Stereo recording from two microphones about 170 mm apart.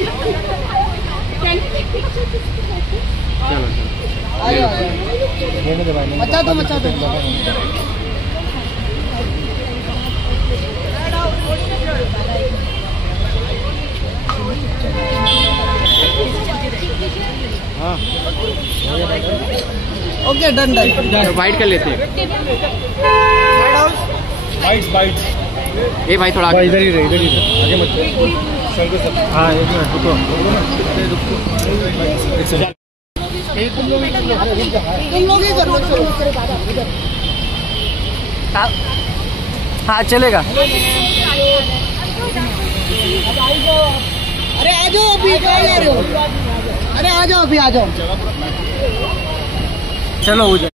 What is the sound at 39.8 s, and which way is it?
Speech, 15° left (ahead or behind).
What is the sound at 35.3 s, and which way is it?
Speech, 35° right (ahead or behind).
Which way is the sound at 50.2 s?
5° left (ahead or behind).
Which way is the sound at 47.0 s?
40° right (ahead or behind).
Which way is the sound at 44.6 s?
40° right (ahead or behind).